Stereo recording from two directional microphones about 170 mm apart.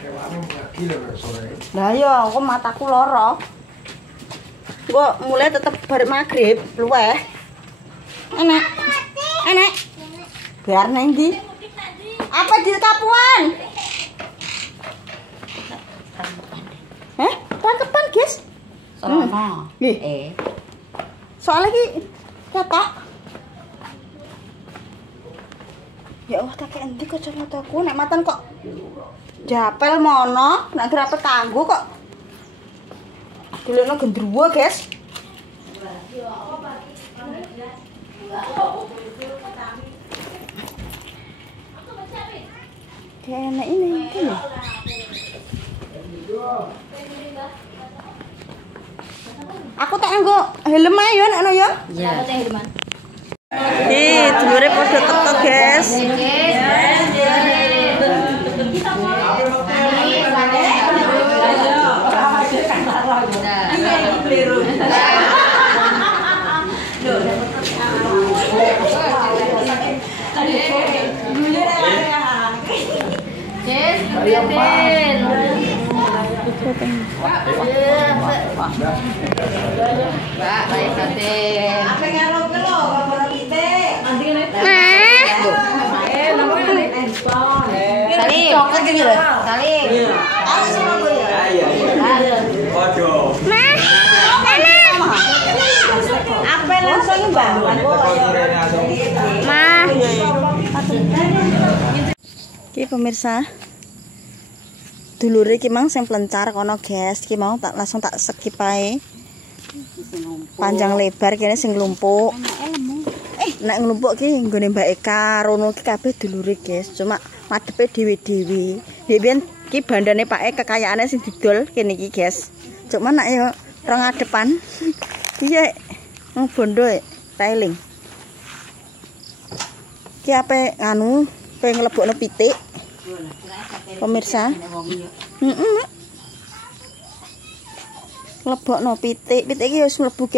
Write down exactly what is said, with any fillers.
Lah iya, aku mataku loro. Gua mulai tetep bar maghrib luweh. Enak. Enak. Biar nang ndi? Apa di Kapuan? Heh, tangkepan, guys. Sono. Nggih. Eh. Soale iki ketok. Ya Allah, tak endi kacamataku nek matan kok japel mono, nek grapet kanggo kok. Dilekno gendruwo, guys. Kayak ini itu ya. Aku tak nggo helm ae yo nek ya. Iya. Helman. Ih, dulure padha teko, guys. Oke pemirsa, dulure iki mang sing plencar kono guys, iki mau tak langsung tak skip ae. Panjang lebar kene sing nglumpuk. Eh, nek nglumpuk ki nggone Mbak Eka, rono ki kabeh dulure guys, cuma madepe dhewe-dhewe. Dhewe ki bandane Pak Eka kekayaane sing didol kene iki guys. Cuma nek yo rong ngadepan. Iya, wong bondo tailing. Ki ape anu pengen nglebokno pitik. Pemirsa. Heeh. Nglebokno pitik, pitik iki wis mlebu.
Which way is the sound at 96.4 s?
Centre (ahead or behind).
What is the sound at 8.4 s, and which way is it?
A child's voice, 10° left (ahead or behind).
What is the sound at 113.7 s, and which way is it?
Speech, 20° left (ahead or behind).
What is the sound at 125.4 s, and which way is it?
Speech, 15° left (ahead or behind).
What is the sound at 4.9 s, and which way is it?
Speech, 5° left (ahead or behind).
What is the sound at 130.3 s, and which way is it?
Speech, 20° left (ahead or behind).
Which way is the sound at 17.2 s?
10° left (ahead or behind).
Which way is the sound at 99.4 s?
10° left (ahead or behind).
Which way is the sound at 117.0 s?
20° left (ahead or behind).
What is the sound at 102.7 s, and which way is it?
Speech, 10° left (ahead or behind).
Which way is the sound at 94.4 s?
10° left (ahead or behind).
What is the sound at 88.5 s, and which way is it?
A woman's voice, 25° left (ahead or behind).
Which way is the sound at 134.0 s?
30° left (ahead or behind).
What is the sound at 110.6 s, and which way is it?
Speech, 15° left (ahead or behind).